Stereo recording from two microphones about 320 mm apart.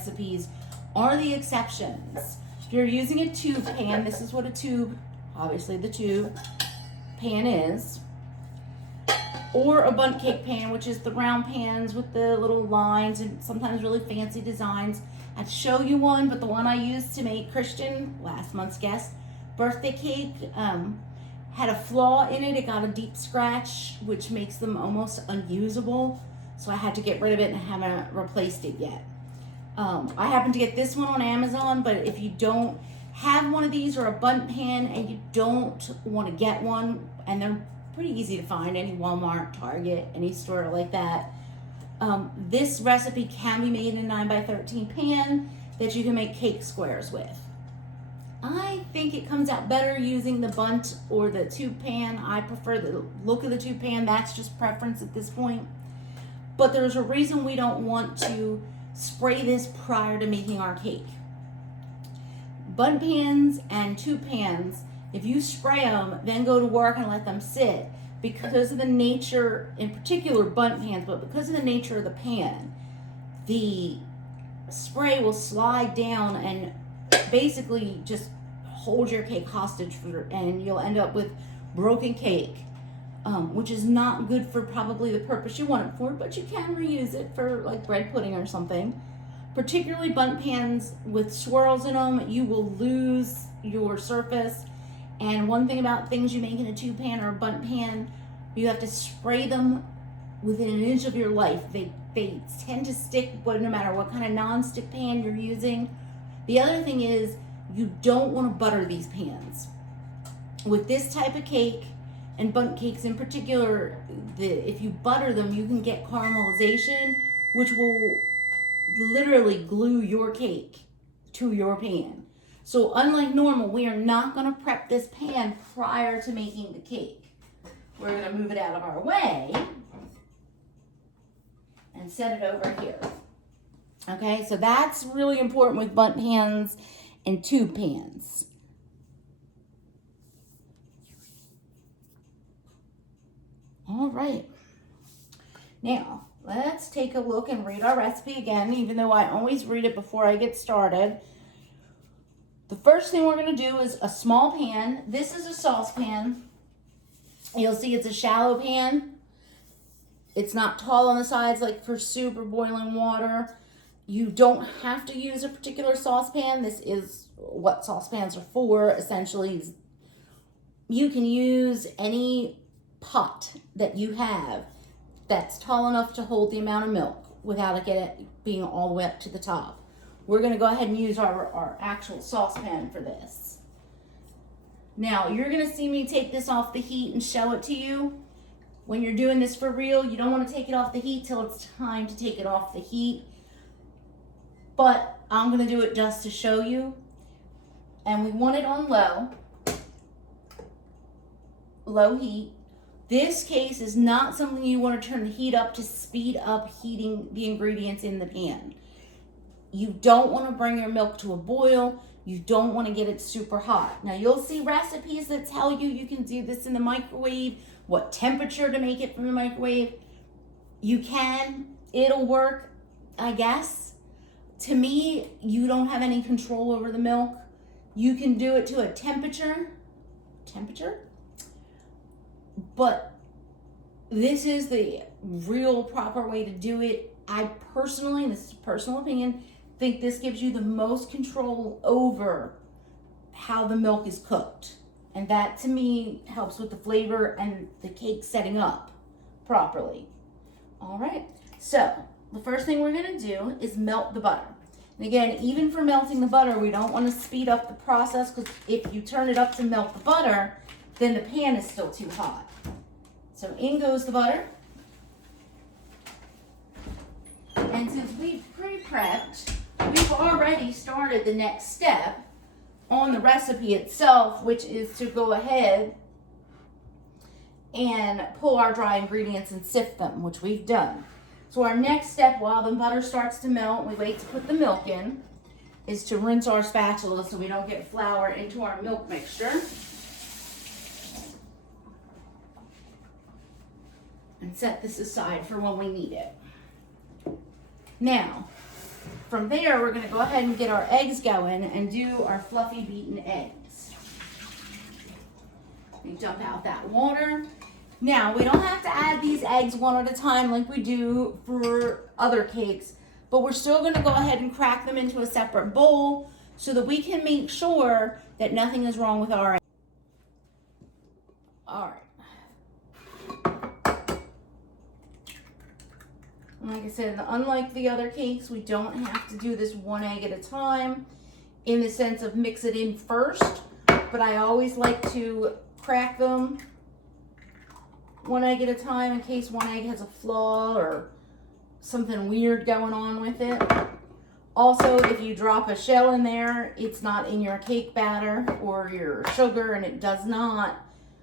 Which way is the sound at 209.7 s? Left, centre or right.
Centre.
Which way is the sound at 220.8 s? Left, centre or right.
Right.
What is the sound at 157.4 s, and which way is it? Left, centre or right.
A woman's voice, right.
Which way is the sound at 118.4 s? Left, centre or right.
Centre.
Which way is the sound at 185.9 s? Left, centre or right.
Centre.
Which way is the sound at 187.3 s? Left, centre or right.
Right.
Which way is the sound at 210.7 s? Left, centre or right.
Centre.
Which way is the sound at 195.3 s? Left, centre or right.
Centre.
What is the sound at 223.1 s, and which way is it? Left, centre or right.
A woman's voice, centre.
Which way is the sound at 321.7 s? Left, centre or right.
Centre.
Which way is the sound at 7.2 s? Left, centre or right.
Centre.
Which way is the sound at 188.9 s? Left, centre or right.
Right.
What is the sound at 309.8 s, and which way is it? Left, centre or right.
A woman's voice, centre.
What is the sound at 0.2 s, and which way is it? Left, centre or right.
Speech, centre.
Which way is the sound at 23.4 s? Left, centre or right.
Centre.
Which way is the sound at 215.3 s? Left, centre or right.
Centre.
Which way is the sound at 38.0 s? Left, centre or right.
Right.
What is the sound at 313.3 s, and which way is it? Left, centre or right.
A woman's voice, centre.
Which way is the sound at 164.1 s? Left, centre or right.
Centre.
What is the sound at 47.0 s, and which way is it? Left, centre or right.
A woman's voice, centre.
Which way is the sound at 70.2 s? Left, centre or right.
Centre.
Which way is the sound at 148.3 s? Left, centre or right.
Centre.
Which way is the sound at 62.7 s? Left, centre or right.
Centre.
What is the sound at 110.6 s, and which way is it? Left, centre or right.
A woman's voice, centre.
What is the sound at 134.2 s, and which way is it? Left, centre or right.
Speech, right.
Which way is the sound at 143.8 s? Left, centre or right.
Centre.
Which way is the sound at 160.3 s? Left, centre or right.
Centre.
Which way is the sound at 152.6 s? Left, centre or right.
Centre.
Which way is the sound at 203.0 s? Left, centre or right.
Centre.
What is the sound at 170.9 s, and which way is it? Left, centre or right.
A woman's voice, centre.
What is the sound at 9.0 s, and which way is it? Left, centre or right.
Speech, centre.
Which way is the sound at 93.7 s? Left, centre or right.
Centre.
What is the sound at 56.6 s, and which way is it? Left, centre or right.
A woman's voice, centre.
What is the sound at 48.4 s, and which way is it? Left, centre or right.
A woman's voice, centre.